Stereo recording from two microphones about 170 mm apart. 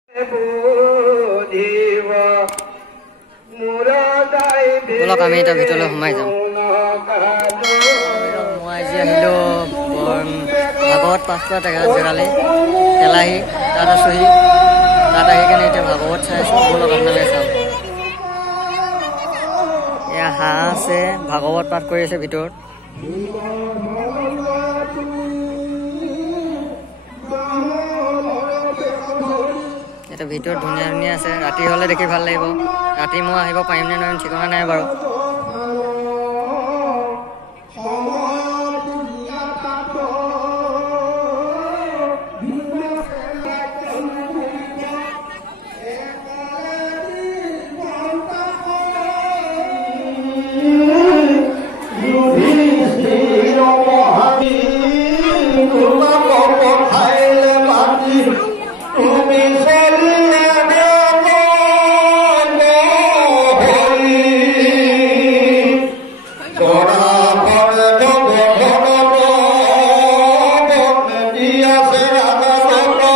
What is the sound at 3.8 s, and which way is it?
Chant, 60° right (ahead or behind).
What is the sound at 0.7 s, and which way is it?
Mantra, 50° right (ahead or behind).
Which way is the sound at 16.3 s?
25° left (ahead or behind).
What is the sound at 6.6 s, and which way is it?
Music, 60° right (ahead or behind).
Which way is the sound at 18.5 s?
65° right (ahead or behind).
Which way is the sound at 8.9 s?
Centre (ahead or behind).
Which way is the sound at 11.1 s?
Centre (ahead or behind).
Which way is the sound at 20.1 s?
10° right (ahead or behind).